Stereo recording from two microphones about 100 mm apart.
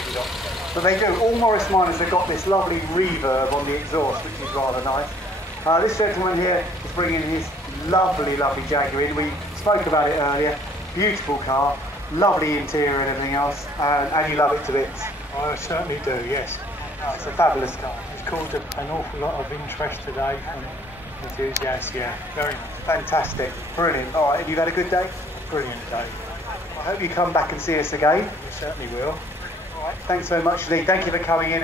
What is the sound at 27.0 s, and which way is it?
Speech, 25° left (ahead or behind).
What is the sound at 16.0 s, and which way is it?
Speech, 25° left (ahead or behind).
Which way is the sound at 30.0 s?
30° left (ahead or behind).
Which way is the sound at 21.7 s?
20° left (ahead or behind).